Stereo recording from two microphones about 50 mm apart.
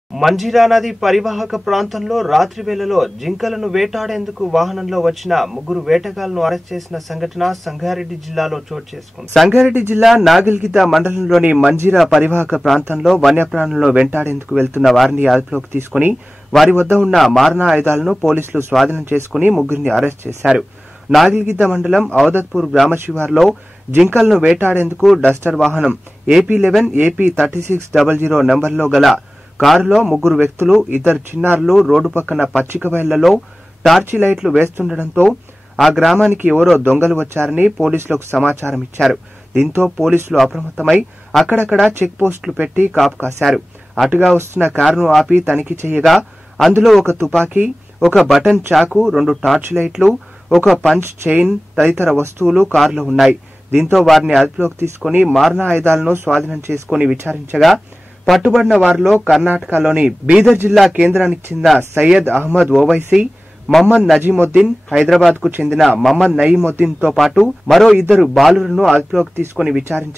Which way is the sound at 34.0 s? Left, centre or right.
Right.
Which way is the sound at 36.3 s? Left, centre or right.
Right.